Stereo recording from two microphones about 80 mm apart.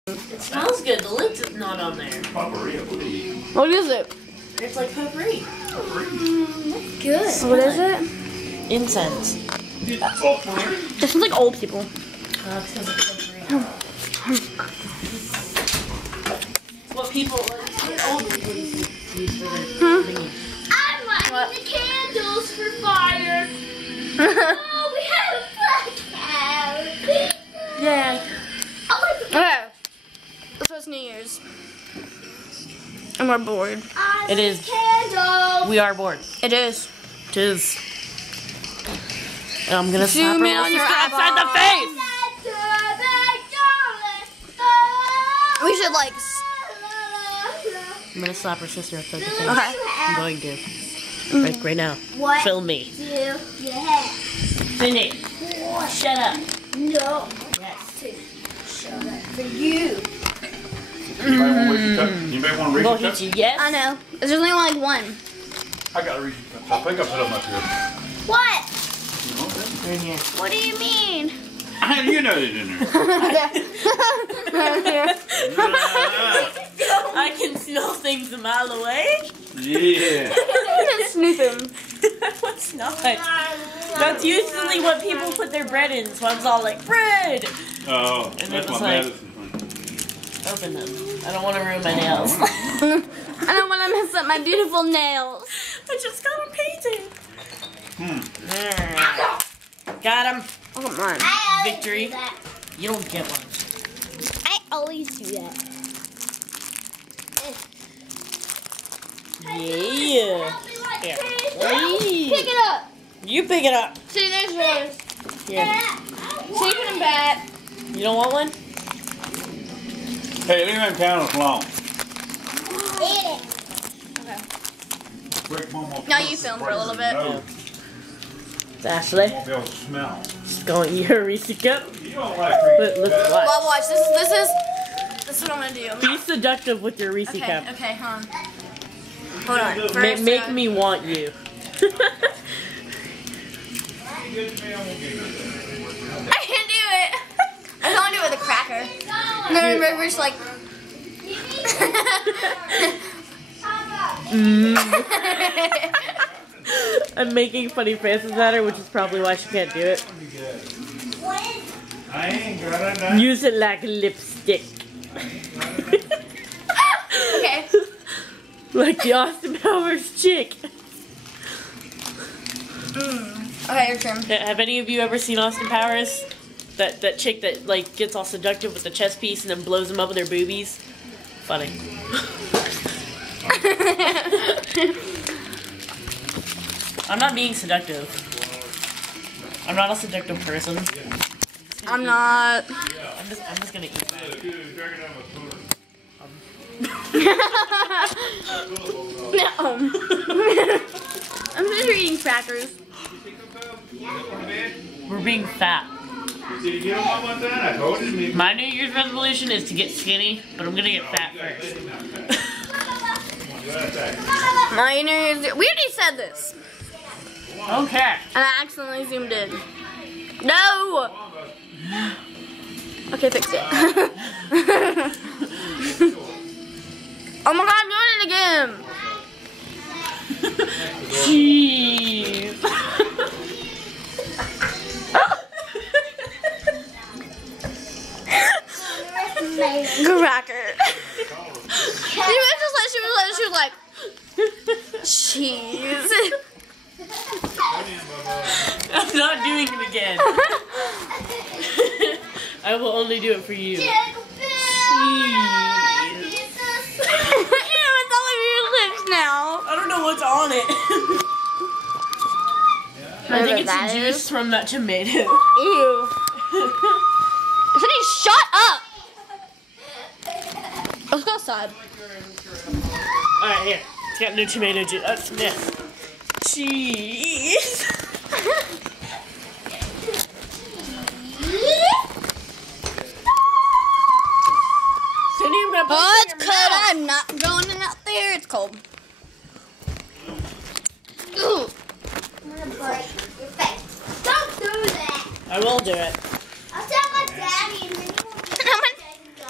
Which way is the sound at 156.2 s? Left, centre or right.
Right.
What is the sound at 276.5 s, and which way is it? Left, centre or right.
Music, centre.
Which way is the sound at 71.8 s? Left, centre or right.
Centre.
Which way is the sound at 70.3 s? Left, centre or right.
Centre.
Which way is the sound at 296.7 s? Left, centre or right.
Centre.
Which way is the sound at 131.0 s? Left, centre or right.
Right.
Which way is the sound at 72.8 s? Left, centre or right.
Right.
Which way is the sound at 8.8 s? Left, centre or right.
Centre.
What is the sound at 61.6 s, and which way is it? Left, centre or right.
A man's voice, centre.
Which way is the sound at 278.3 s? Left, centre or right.
Centre.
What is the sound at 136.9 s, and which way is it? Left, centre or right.
Speech, right.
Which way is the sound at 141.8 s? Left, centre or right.
Centre.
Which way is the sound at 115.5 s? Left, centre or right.
Centre.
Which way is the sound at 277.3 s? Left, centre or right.
Centre.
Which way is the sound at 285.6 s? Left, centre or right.
Centre.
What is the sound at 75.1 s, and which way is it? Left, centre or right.
A woman's voice, centre.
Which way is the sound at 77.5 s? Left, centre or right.
Centre.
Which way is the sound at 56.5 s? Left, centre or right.
Centre.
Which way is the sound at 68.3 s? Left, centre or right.
Centre.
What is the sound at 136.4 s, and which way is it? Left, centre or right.
Speech, right.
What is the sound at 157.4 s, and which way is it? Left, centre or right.
A woman's voice, right.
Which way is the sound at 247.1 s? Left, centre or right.
Centre.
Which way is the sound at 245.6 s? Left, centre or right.
Centre.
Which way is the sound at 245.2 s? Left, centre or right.
Centre.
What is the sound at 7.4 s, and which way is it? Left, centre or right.
A woman's voice, centre.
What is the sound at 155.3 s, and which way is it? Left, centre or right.
Speech, centre.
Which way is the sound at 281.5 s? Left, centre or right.
Centre.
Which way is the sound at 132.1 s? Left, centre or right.
Centre.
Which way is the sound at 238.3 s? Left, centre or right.
Centre.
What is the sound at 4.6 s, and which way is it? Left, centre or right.
Speech, centre.